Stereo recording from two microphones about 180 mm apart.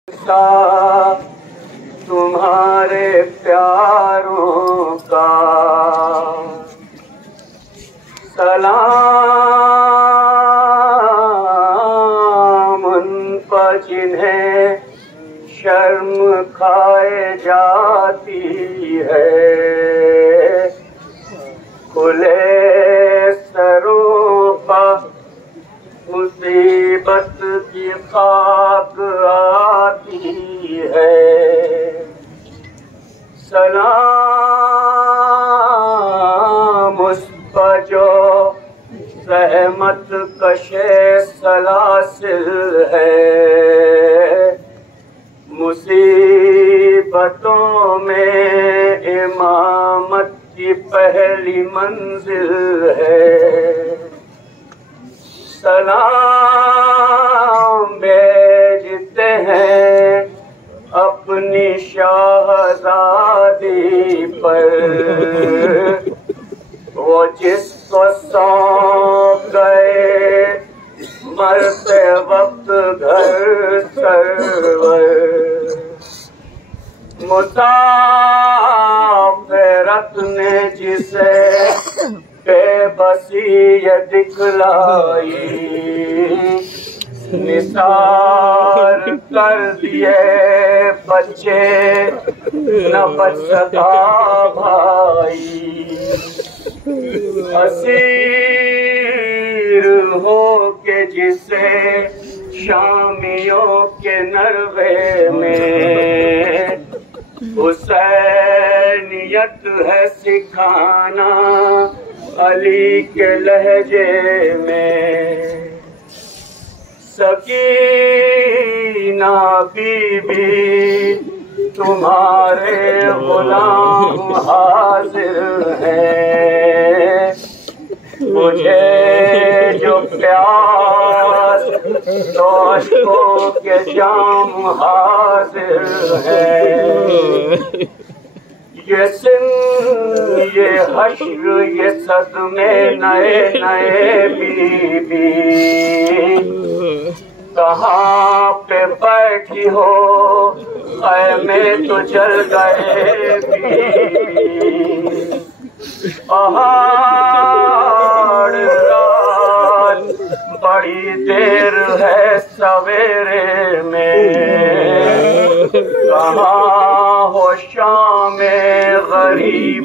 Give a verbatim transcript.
तुम्हारे प्यारों का सलाम उन पर जिन्हें शर्म खाए जाती है, खुले सरों पर मुसीबत की खाक आती है। सलाम उस पर जो रहमत कशे सलासिल है, मुसीबतों में इमामत की पहली मंजिल है। सलाम भेजते हैं अपनी शाहज़ादी पर, वो जिसको सौंप गए मरते वक्त घर सरवर। मुसाफिरत ने जिसे बेबसी ये दिखलाई, निसार कर दिए बच्चे न बच सका भाई। असीर हो के जिसे शामियों के नरवे में हुसैनियत है सिखाना अली के लहजे में। सकीना बीबी तुम्हारे गुलाम हाजिर हैं, मुझे जो प्यास तो अश्कों के जाम हाजिर हैं। ये सिन ये हश्र ये सदमे नए नए बीबी, कहाँ पे बैठी हो ख़ैमे तो जल गए भी। पहाड़ रात बड़ी देर है सवेरे में, कहाँ हो शाम गरीब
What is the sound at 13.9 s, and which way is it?
Male singing, 10° left (ahead or behind).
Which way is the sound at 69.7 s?
5° left (ahead or behind).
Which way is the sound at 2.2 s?
10° left (ahead or behind).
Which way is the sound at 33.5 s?
10° left (ahead or behind).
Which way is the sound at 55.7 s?
5° left (ahead or behind).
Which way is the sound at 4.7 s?
10° left (ahead or behind).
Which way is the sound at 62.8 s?
10° left (ahead or behind).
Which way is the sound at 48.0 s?
5° left (ahead or behind).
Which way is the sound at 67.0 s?
5° left (ahead or behind).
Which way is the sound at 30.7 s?
10° left (ahead or behind).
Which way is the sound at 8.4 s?
15° left (ahead or behind).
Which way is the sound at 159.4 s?
5° left (ahead or behind).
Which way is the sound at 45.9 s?
10° left (ahead or behind).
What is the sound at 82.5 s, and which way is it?
Male singing, 15° left (ahead or behind).